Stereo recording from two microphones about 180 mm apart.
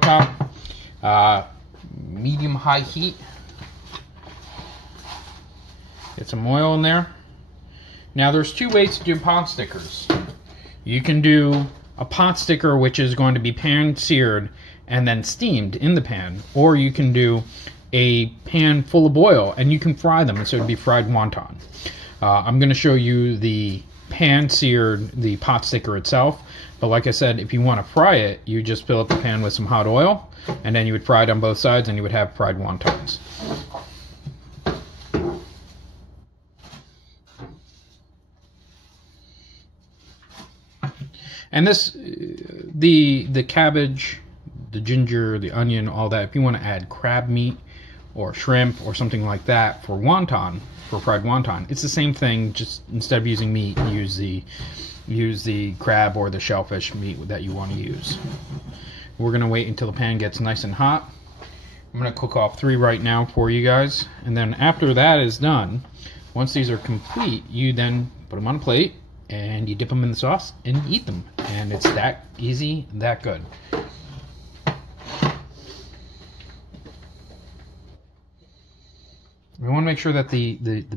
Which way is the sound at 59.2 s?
35° left (ahead or behind).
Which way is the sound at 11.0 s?
50° left (ahead or behind).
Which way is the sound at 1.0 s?
35° left (ahead or behind).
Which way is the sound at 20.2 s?
40° left (ahead or behind).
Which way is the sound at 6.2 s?
35° left (ahead or behind).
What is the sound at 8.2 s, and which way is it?
Speech, 40° left (ahead or behind).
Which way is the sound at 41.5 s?
45° left (ahead or behind).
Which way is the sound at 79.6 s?
60° left (ahead or behind).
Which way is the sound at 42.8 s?
40° left (ahead or behind).